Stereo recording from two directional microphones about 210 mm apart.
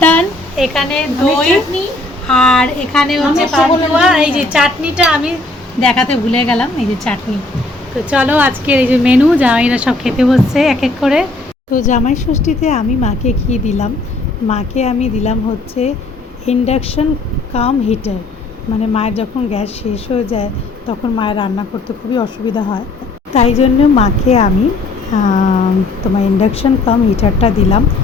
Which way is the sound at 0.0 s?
5° left (ahead or behind).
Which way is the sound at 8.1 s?
10° right (ahead or behind).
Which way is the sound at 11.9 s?
35° left (ahead or behind).